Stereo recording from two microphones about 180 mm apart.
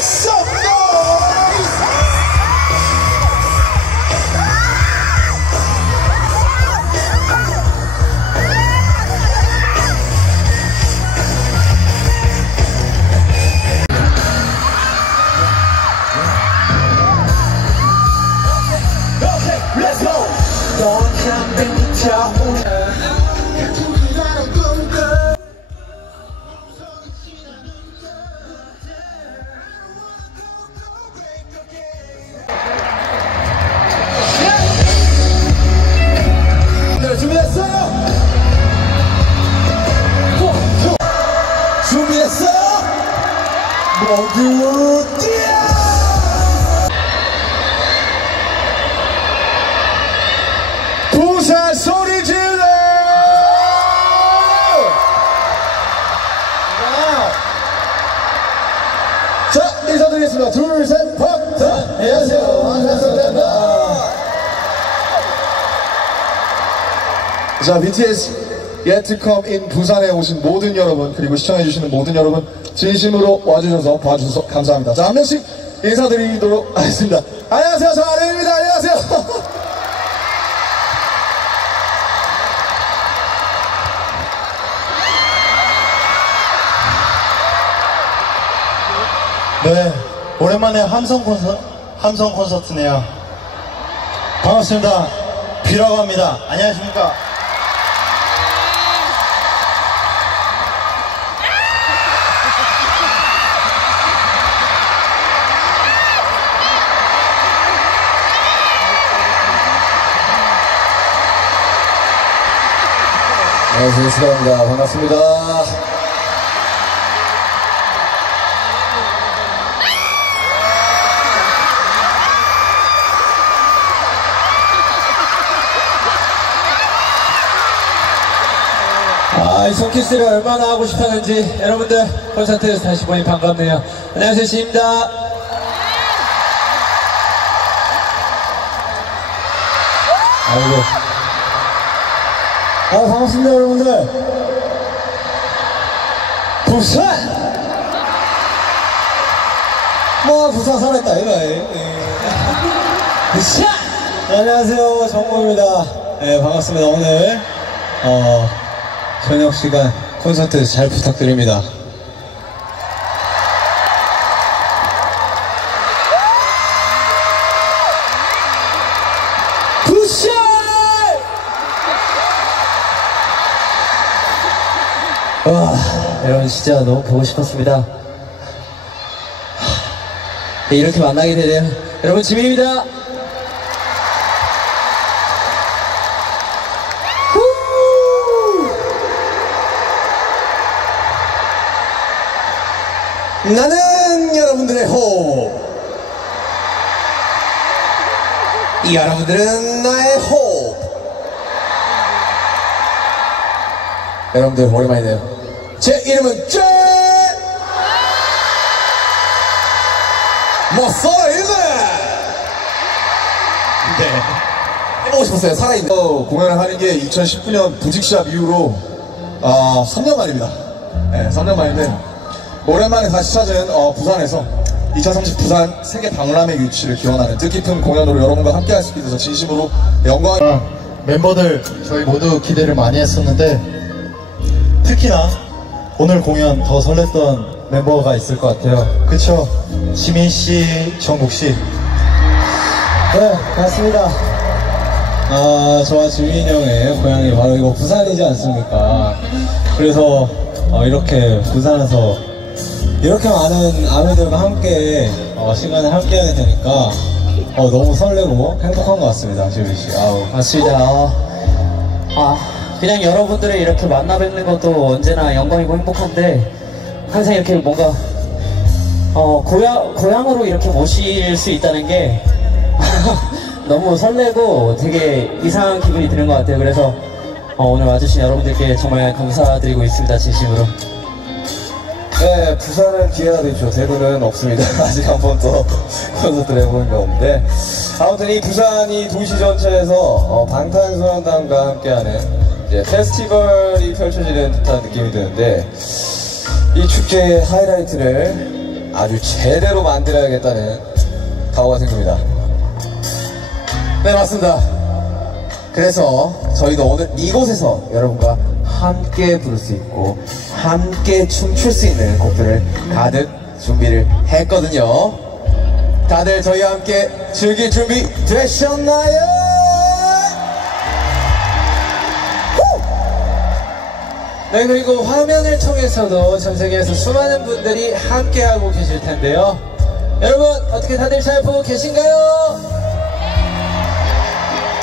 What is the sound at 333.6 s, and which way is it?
Music, 35° left (ahead or behind).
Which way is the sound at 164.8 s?
35° left (ahead or behind).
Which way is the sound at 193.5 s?
35° left (ahead or behind).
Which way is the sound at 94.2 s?
35° left (ahead or behind).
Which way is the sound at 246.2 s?
40° left (ahead or behind).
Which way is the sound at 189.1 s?
35° left (ahead or behind).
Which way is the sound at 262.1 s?
35° left (ahead or behind).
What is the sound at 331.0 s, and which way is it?
Music, 30° left (ahead or behind).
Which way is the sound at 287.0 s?
25° left (ahead or behind).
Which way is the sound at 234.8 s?
30° left (ahead or behind).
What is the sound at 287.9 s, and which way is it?
A man's voice, 35° left (ahead or behind).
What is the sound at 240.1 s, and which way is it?
Speech, 35° left (ahead or behind).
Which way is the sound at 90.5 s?
30° left (ahead or behind).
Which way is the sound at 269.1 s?
30° left (ahead or behind).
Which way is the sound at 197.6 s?
35° left (ahead or behind).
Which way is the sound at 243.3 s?
35° left (ahead or behind).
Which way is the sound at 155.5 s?
15° left (ahead or behind).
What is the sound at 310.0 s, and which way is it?
Music, 35° left (ahead or behind).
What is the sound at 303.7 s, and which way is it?
Music, 30° left (ahead or behind).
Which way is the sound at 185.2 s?
35° left (ahead or behind).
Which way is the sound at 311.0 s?
35° left (ahead or behind).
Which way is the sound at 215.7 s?
40° left (ahead or behind).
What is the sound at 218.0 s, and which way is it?
A man's voice, 35° left (ahead or behind).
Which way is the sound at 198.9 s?
35° left (ahead or behind).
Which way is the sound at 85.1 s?
30° left (ahead or behind).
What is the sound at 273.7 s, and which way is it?
A man's voice, 30° left (ahead or behind).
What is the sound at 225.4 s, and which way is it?
A man's voice, 35° left (ahead or behind).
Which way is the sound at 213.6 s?
35° left (ahead or behind).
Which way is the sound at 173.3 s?
30° left (ahead or behind).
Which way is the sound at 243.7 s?
50° left (ahead or behind).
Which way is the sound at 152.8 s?
35° left (ahead or behind).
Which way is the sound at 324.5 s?
30° left (ahead or behind).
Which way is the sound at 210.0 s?
35° left (ahead or behind).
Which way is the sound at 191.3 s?
35° left (ahead or behind).